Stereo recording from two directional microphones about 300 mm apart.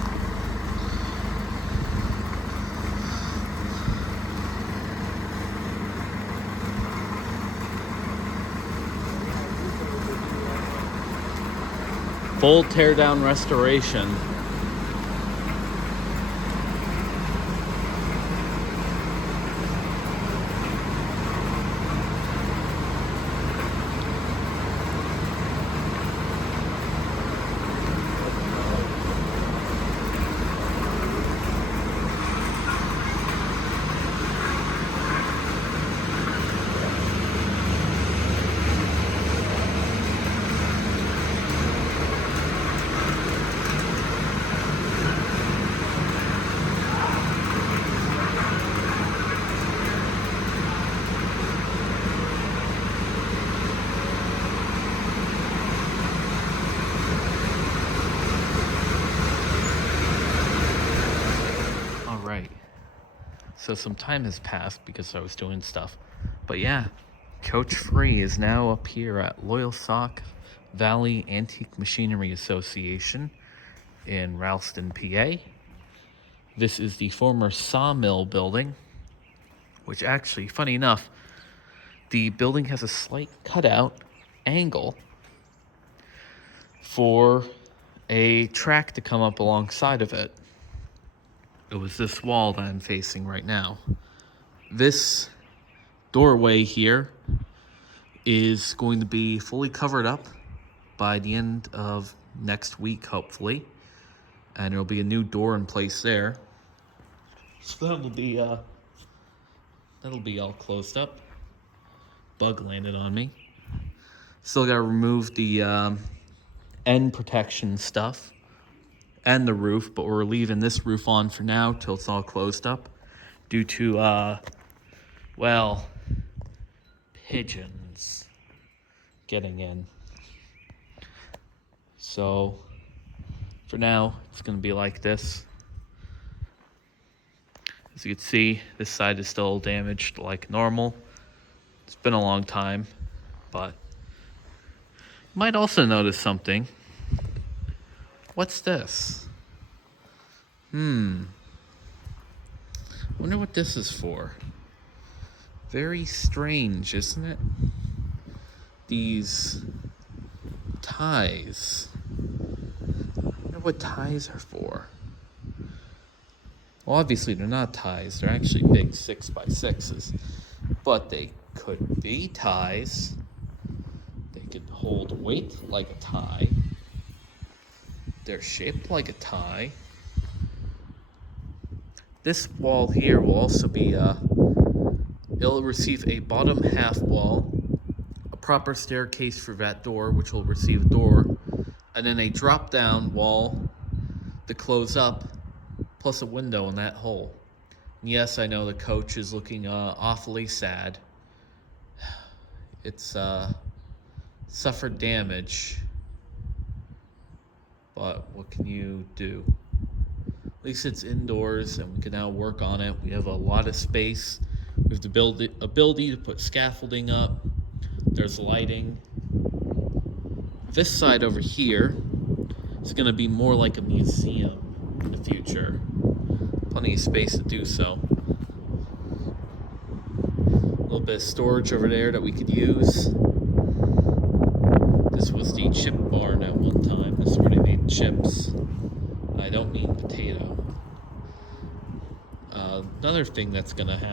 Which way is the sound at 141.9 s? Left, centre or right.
Centre.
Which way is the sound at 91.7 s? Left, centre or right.
Centre.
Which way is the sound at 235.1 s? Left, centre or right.
Centre.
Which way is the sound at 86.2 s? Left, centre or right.
Centre.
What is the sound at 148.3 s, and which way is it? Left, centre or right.
Speech, centre.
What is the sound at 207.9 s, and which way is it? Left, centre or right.
Speech, centre.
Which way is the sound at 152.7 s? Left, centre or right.
Centre.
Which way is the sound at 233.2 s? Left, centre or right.
Centre.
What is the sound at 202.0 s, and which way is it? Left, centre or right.
Gasp, centre.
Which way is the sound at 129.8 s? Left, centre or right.
Left.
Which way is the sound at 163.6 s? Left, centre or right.
Centre.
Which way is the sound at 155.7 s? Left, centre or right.
Centre.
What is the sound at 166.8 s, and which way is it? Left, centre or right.
Speech, centre.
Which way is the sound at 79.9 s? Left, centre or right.
Centre.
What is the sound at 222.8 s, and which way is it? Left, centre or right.
Speech, centre.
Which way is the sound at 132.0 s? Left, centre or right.
Centre.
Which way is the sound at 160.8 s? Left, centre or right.
Centre.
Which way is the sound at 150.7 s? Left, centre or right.
Centre.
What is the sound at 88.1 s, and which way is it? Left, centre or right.
Speech, centre.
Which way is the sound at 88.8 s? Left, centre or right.
Centre.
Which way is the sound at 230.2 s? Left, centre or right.
Centre.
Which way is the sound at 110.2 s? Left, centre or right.
Centre.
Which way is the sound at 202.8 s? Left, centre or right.
Centre.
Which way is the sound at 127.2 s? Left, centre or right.
Centre.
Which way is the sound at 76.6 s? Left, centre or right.
Centre.